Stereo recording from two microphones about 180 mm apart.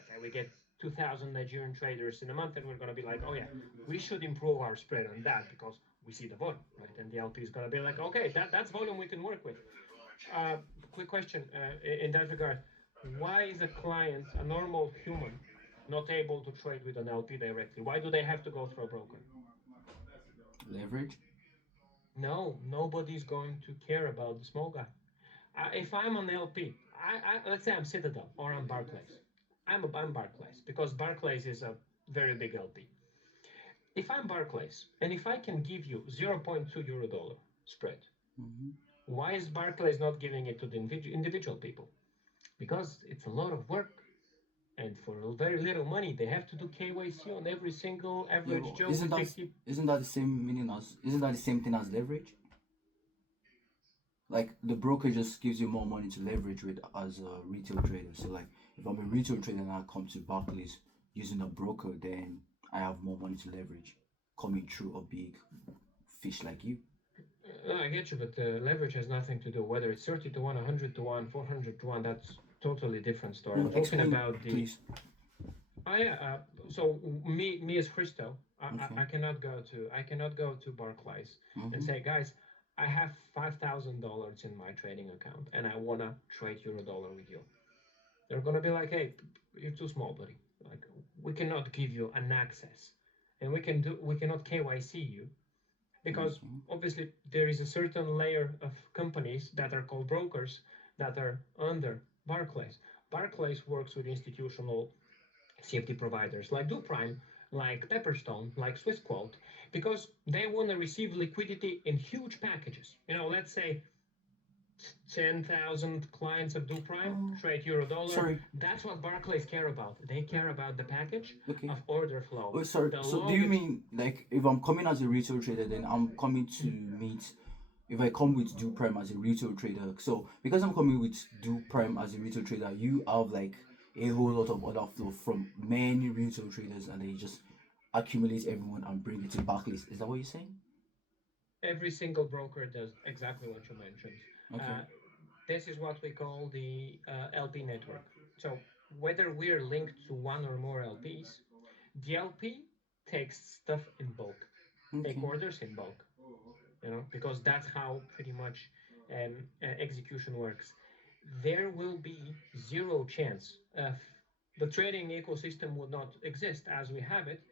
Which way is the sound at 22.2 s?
35° left (ahead or behind).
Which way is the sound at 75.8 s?
35° left (ahead or behind).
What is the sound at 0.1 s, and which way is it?
Speech, 35° left (ahead or behind).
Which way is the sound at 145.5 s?
35° left (ahead or behind).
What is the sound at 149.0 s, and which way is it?
Speech, 35° left (ahead or behind).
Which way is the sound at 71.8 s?
35° left (ahead or behind).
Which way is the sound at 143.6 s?
35° left (ahead or behind).